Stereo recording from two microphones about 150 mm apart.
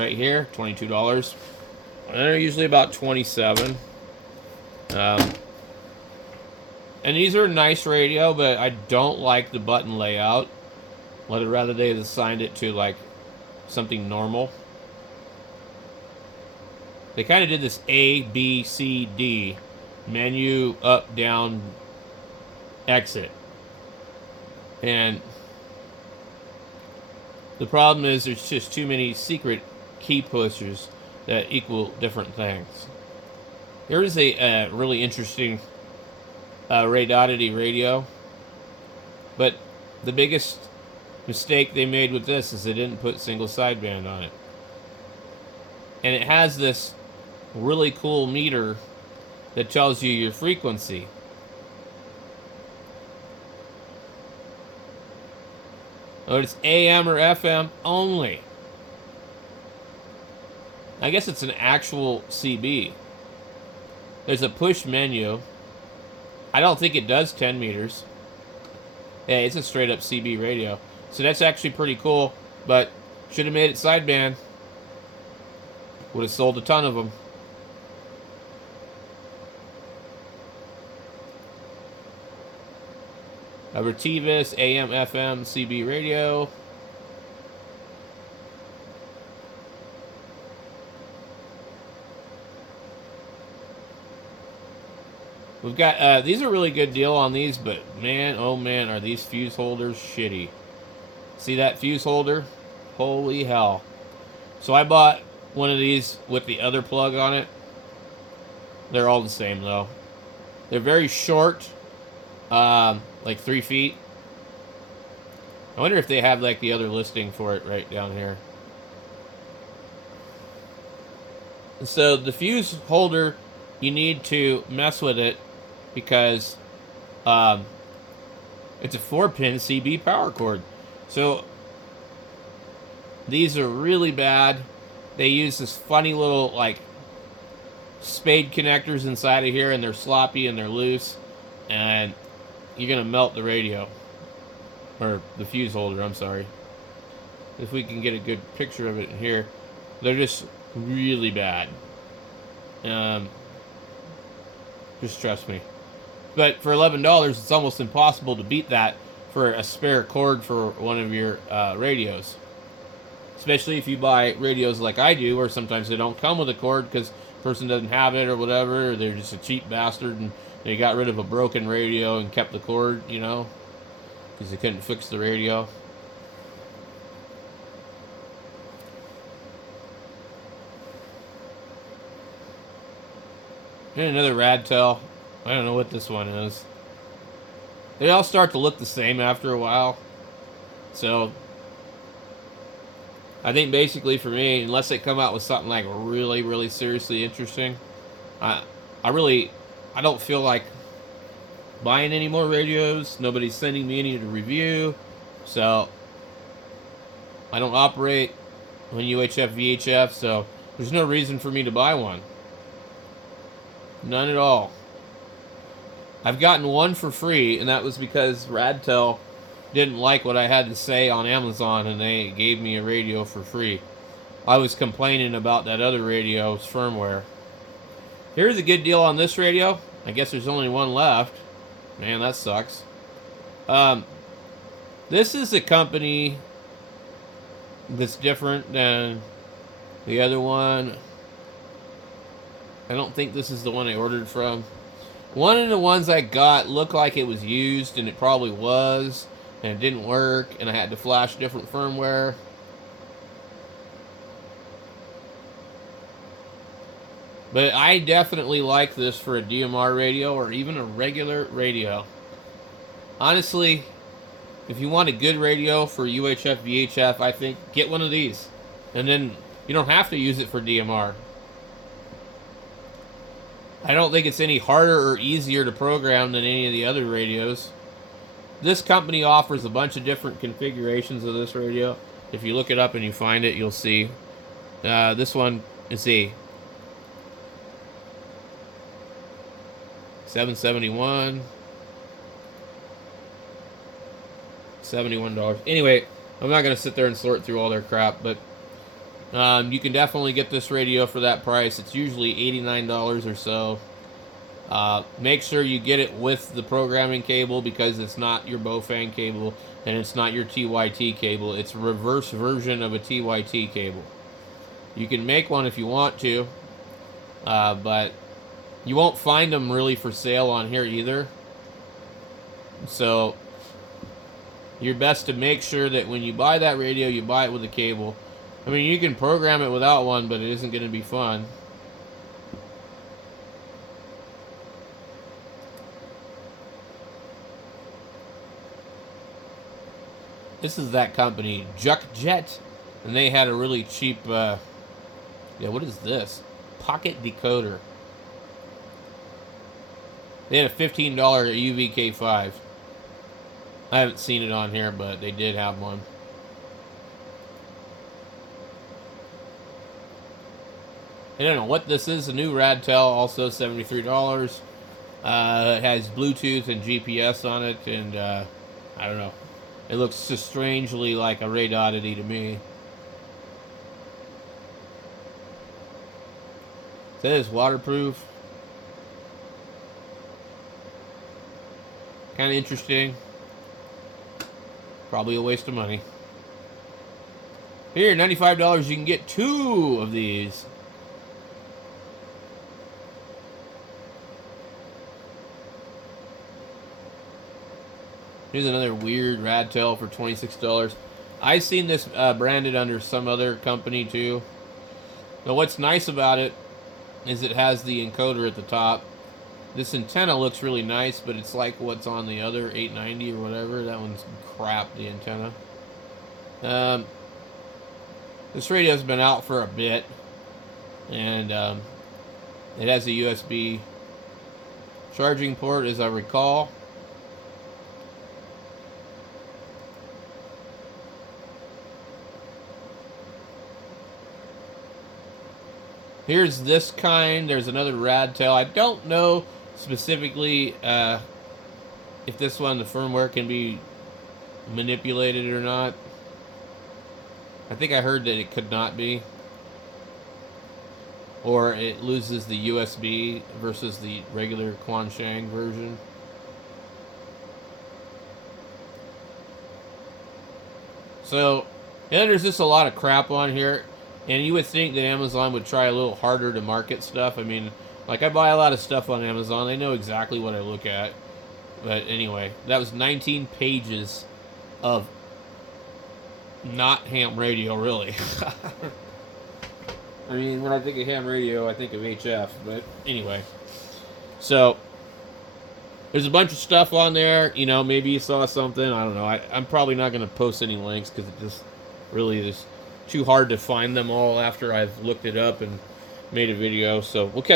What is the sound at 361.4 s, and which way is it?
Speech, 40° right (ahead or behind).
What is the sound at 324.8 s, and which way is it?
Speech, 45° right (ahead or behind).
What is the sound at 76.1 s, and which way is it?
A man's voice, 55° right (ahead or behind).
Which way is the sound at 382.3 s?
55° right (ahead or behind).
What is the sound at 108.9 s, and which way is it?
Speech, 50° right (ahead or behind).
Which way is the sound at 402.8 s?
50° right (ahead or behind).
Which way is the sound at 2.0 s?
65° right (ahead or behind).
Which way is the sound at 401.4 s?
55° right (ahead or behind).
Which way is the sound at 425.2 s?
55° right (ahead or behind).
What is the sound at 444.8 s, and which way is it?
Speech, 45° right (ahead or behind).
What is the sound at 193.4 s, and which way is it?
Speech, 50° right (ahead or behind).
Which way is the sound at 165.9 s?
45° right (ahead or behind).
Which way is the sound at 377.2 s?
55° right (ahead or behind).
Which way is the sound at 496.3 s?
45° right (ahead or behind).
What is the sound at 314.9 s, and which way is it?
Speech, 45° right (ahead or behind).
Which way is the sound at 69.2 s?
45° right (ahead or behind).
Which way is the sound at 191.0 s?
50° right (ahead or behind).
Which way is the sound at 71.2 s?
50° right (ahead or behind).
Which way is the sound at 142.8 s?
50° right (ahead or behind).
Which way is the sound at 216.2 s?
50° right (ahead or behind).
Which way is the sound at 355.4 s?
40° right (ahead or behind).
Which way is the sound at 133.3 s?
55° right (ahead or behind).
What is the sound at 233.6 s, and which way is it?
Speech, 50° right (ahead or behind).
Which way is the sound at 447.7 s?
45° right (ahead or behind).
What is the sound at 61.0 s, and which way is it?
Speech, 45° right (ahead or behind).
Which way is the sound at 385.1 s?
55° right (ahead or behind).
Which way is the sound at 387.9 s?
50° right (ahead or behind).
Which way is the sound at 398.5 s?
50° right (ahead or behind).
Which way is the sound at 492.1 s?
50° right (ahead or behind).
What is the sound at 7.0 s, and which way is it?
Speech, 45° right (ahead or behind).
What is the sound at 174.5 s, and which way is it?
Speech, 45° right (ahead or behind).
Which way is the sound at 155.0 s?
60° right (ahead or behind).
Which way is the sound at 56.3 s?
45° right (ahead or behind).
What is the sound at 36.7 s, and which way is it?
Speech, 45° right (ahead or behind).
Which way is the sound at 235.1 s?
55° right (ahead or behind).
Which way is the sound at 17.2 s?
50° right (ahead or behind).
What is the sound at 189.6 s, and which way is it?
Speech, 50° right (ahead or behind).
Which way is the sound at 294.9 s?
60° right (ahead or behind).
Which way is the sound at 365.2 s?
55° right (ahead or behind).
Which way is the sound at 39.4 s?
50° right (ahead or behind).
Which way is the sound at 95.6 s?
50° right (ahead or behind).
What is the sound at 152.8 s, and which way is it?
Speech, 50° right (ahead or behind).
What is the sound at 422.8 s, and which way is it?
Speech, 50° right (ahead or behind).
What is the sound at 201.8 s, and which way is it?
Speech, 50° right (ahead or behind).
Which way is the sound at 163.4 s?
55° right (ahead or behind).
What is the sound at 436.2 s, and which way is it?
Speech, 45° right (ahead or behind).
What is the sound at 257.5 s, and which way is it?
Speech, 50° right (ahead or behind).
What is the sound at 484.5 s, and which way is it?
Speech, 45° right (ahead or behind).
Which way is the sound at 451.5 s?
50° right (ahead or behind).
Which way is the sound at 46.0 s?
45° right (ahead or behind).